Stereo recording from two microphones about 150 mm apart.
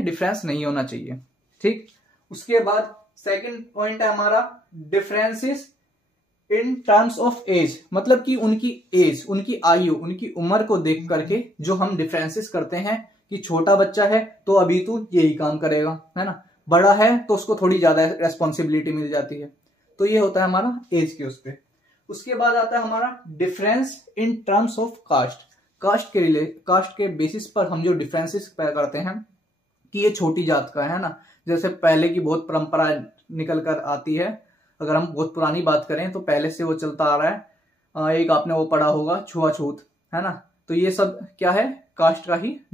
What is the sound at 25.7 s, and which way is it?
Speech, 20° left (ahead or behind).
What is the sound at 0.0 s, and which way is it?
Speech, 5° left (ahead or behind).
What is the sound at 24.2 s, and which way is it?
Speech, 45° left (ahead or behind).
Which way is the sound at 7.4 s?
30° left (ahead or behind).